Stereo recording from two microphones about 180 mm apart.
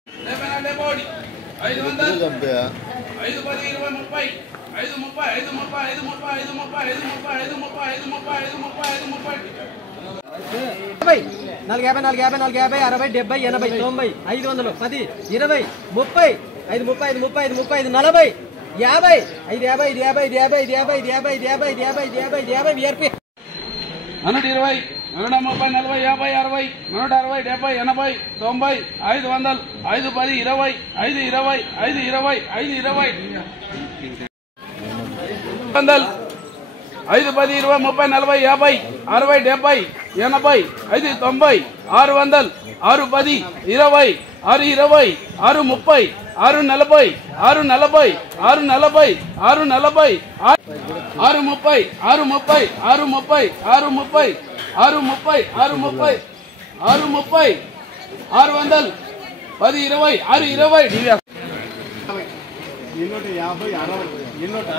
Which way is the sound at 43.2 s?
20° right (ahead or behind).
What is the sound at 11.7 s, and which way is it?
A man's voice, 60° right (ahead or behind).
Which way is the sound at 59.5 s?
25° right (ahead or behind).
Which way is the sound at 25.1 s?
20° right (ahead or behind).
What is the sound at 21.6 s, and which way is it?
Speech, 35° right (ahead or behind).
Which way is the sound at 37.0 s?
15° right (ahead or behind).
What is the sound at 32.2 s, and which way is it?
A man's voice, 5° right (ahead or behind).